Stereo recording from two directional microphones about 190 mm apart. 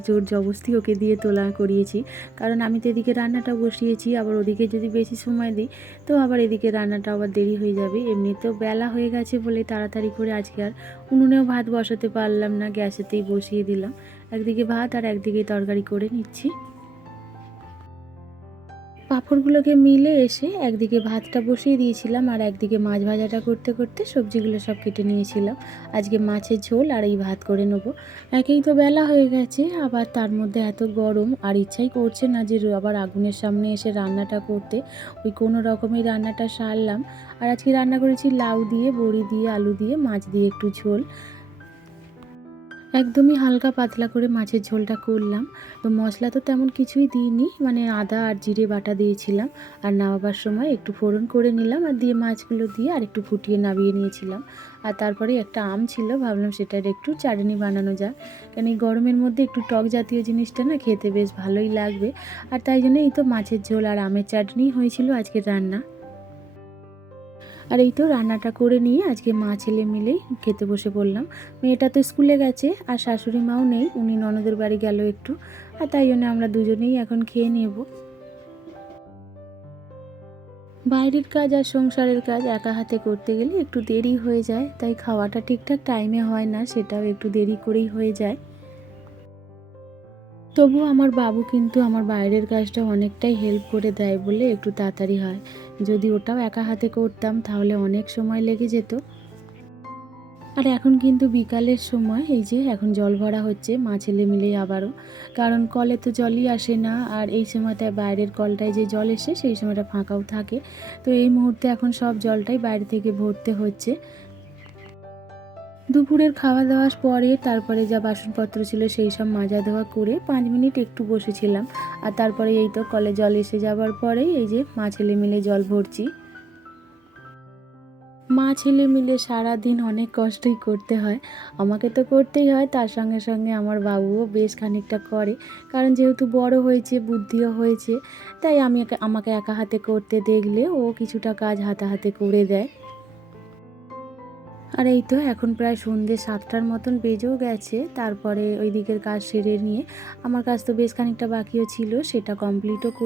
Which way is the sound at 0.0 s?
10° right (ahead or behind).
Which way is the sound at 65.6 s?
10° right (ahead or behind).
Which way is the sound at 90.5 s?
25° right (ahead or behind).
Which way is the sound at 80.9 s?
25° right (ahead or behind).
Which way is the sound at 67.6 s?
20° right (ahead or behind).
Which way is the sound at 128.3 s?
25° right (ahead or behind).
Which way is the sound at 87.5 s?
15° right (ahead or behind).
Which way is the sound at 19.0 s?
15° right (ahead or behind).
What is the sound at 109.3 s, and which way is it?
Speech, 20° right (ahead or behind).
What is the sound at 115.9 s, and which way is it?
Speech, 15° right (ahead or behind).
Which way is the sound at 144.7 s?
20° right (ahead or behind).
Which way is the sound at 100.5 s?
25° right (ahead or behind).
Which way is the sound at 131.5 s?
20° right (ahead or behind).